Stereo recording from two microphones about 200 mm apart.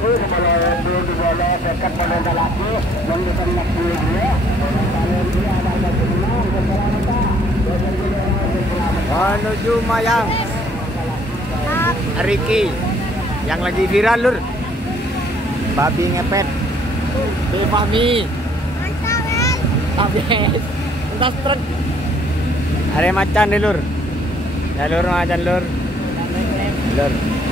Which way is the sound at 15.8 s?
15° right (ahead or behind).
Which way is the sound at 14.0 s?
Centre (ahead or behind).